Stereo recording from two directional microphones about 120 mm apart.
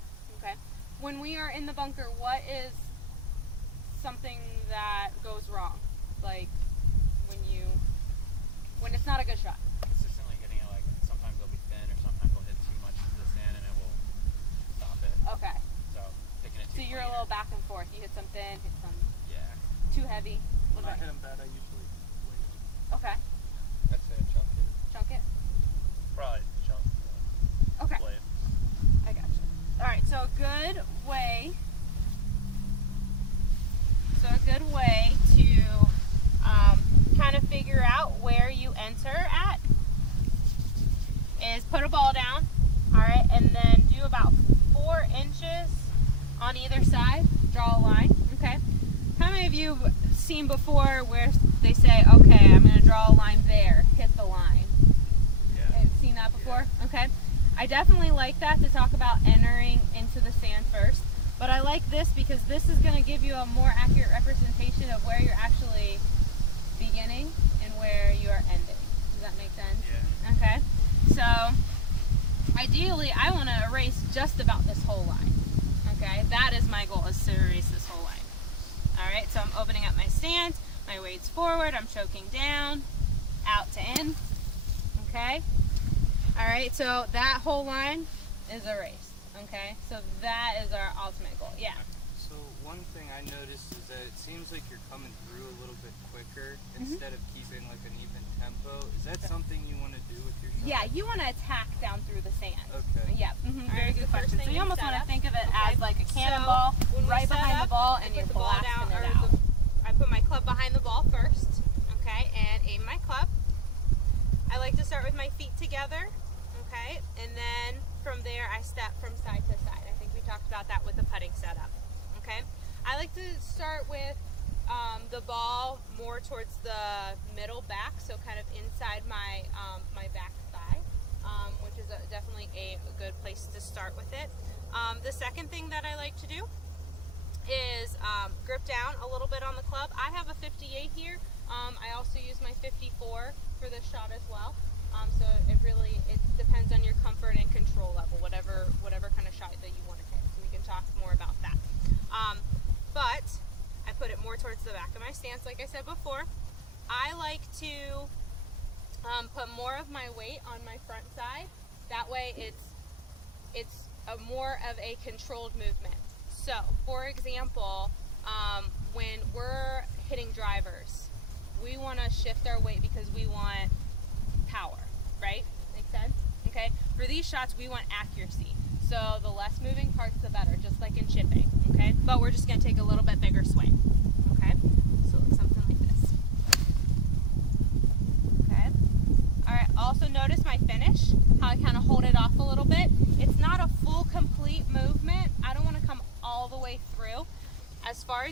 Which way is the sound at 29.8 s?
15° right (ahead or behind).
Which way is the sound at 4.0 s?
15° right (ahead or behind).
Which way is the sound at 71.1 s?
10° right (ahead or behind).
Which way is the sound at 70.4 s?
10° right (ahead or behind).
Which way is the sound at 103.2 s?
10° right (ahead or behind).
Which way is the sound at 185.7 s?
Centre (ahead or behind).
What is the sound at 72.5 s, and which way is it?
Speech, 10° right (ahead or behind).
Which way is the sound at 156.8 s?
Centre (ahead or behind).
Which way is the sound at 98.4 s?
20° left (ahead or behind).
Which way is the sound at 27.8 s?
10° right (ahead or behind).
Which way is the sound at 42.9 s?
5° right (ahead or behind).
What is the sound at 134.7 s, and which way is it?
Speech, centre (ahead or behind).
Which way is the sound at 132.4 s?
Centre (ahead or behind).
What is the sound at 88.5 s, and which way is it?
Speech, 10° right (ahead or behind).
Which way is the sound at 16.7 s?
15° right (ahead or behind).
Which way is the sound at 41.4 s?
5° right (ahead or behind).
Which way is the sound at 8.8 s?
15° right (ahead or behind).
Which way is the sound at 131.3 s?
Centre (ahead or behind).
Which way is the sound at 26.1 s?
5° left (ahead or behind).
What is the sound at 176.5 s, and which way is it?
Speech, centre (ahead or behind).